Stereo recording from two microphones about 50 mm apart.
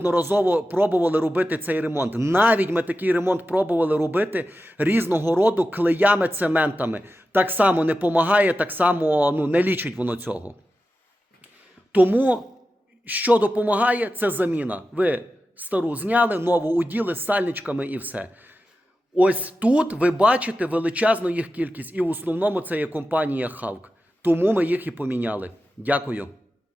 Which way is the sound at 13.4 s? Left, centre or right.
Right.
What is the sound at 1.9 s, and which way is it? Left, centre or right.
Speech, right.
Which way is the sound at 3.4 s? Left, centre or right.
Right.